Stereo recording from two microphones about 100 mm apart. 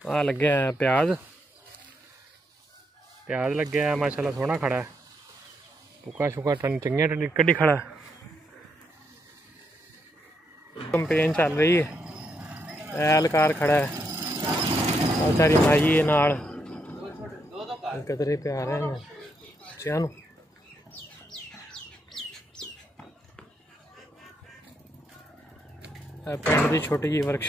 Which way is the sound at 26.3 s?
20° left (ahead or behind).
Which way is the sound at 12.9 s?
30° left (ahead or behind).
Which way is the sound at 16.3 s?
5° left (ahead or behind).